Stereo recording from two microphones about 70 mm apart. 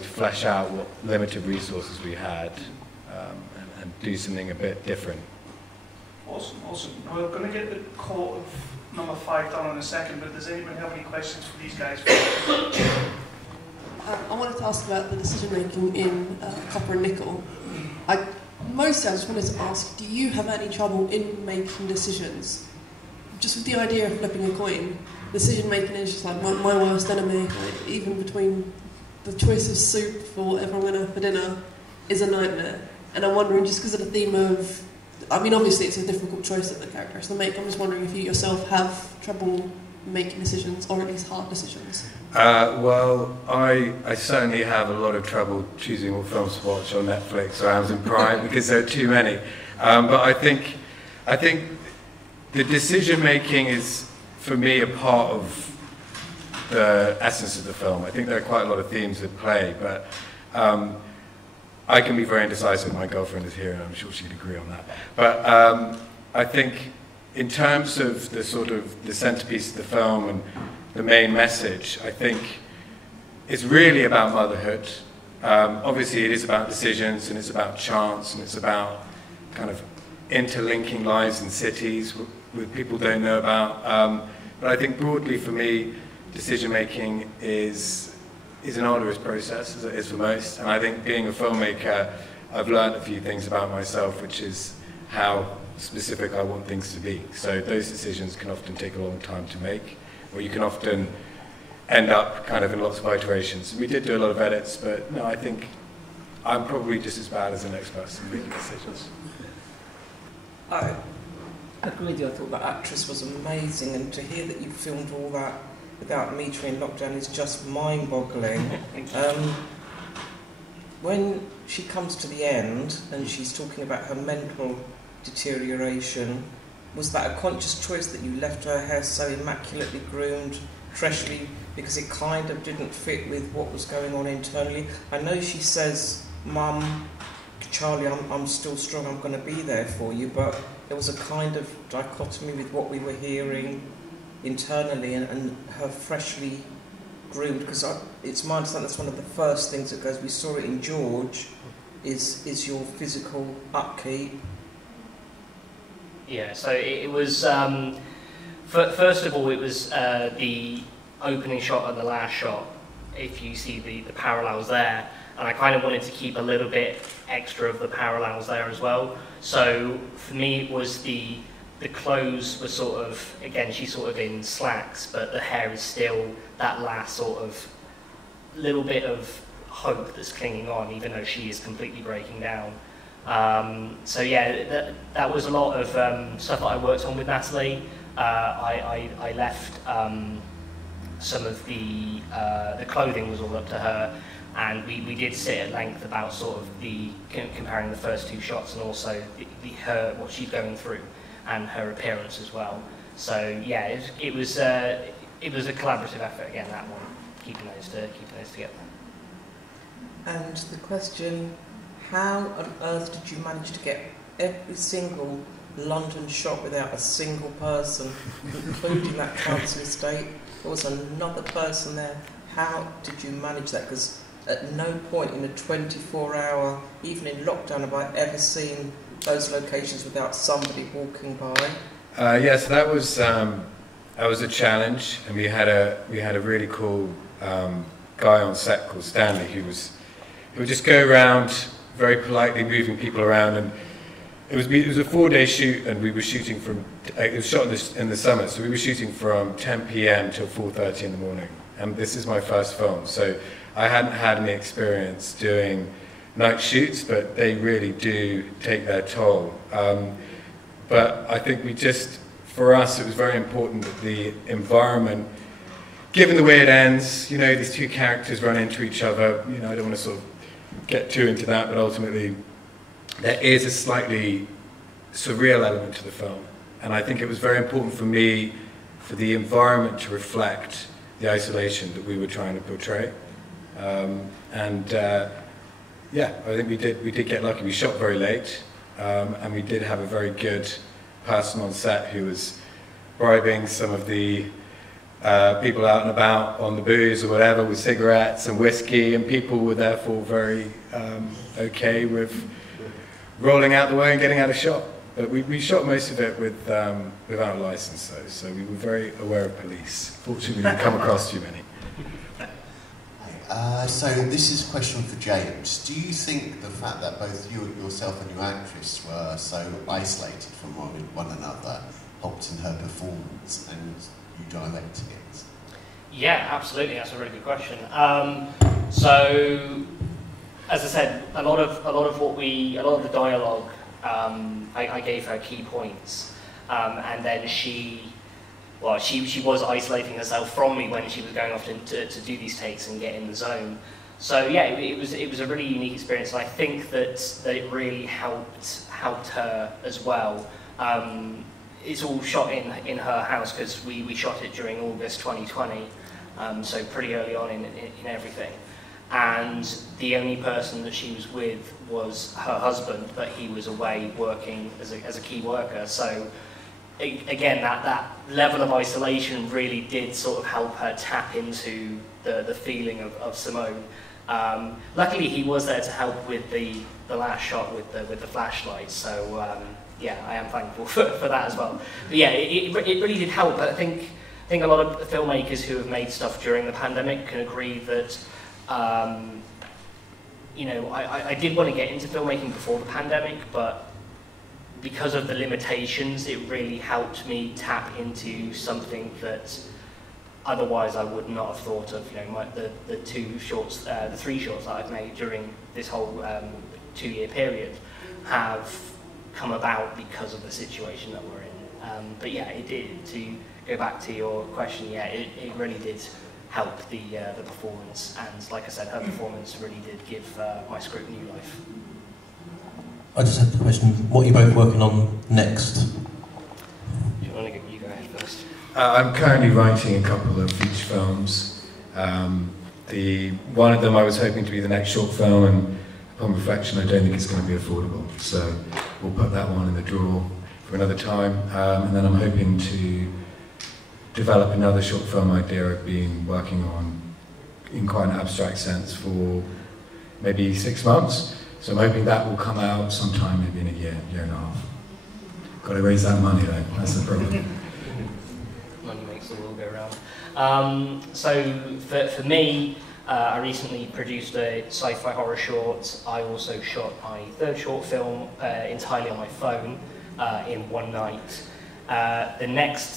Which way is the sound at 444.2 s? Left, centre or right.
Centre.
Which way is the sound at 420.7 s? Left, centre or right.
Centre.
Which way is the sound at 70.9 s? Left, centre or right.
Centre.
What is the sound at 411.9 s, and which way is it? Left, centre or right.
A man's voice, centre.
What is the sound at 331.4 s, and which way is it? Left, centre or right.
A man's voice, centre.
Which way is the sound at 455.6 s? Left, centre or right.
Centre.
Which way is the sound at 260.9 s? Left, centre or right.
Centre.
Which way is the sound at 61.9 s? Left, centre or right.
Centre.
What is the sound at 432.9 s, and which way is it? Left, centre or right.
A man's voice, centre.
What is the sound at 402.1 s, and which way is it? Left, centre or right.
A man's voice, centre.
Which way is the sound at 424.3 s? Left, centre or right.
Centre.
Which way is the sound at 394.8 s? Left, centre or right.
Centre.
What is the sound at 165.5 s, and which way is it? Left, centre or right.
Speech, centre.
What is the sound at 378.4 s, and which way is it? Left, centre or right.
A man's voice, centre.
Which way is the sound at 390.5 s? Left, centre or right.
Centre.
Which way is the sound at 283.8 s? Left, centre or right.
Centre.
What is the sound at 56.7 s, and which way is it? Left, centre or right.
A man's voice, centre.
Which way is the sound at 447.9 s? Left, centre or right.
Centre.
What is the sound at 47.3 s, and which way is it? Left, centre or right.
A man's voice, centre.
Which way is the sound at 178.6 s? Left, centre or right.
Centre.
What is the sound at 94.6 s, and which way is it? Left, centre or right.
A man's voice, centre.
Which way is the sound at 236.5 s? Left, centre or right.
Centre.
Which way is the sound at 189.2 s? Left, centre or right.
Centre.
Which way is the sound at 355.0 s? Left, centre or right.
Centre.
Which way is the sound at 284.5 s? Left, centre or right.
Centre.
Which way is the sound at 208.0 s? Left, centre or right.
Centre.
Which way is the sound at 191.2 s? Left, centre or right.
Centre.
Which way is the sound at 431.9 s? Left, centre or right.
Centre.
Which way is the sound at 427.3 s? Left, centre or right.
Centre.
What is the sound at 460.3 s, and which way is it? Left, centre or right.
Speech, centre.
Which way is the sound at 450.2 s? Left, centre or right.
Centre.